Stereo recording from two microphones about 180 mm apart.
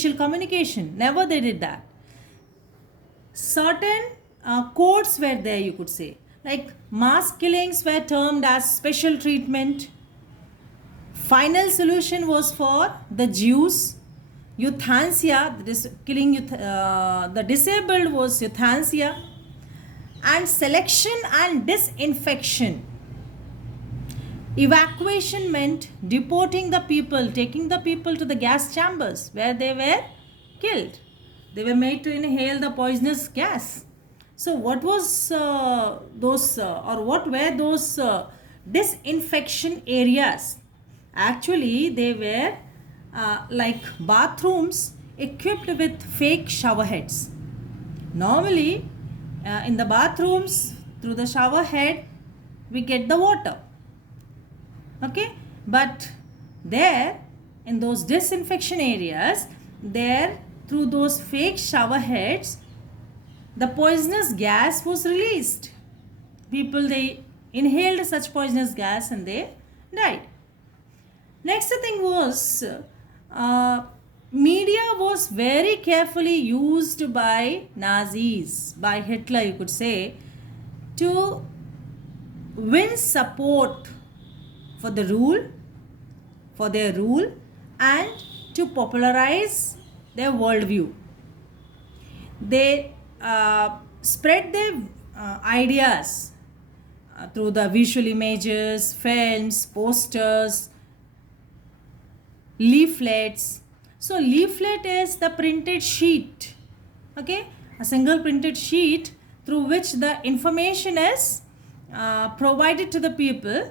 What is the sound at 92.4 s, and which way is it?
A woman's voice, 50° right (ahead or behind).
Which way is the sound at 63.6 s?
50° right (ahead or behind).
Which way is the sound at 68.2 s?
45° right (ahead or behind).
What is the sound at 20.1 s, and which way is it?
A woman's voice, 50° right (ahead or behind).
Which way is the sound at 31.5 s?
60° right (ahead or behind).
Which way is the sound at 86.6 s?
50° right (ahead or behind).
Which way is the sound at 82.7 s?
50° right (ahead or behind).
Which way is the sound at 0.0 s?
45° right (ahead or behind).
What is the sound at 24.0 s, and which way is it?
A woman's voice, 45° right (ahead or behind).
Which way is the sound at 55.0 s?
45° right (ahead or behind).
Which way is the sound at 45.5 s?
45° right (ahead or behind).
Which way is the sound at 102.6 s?
50° right (ahead or behind).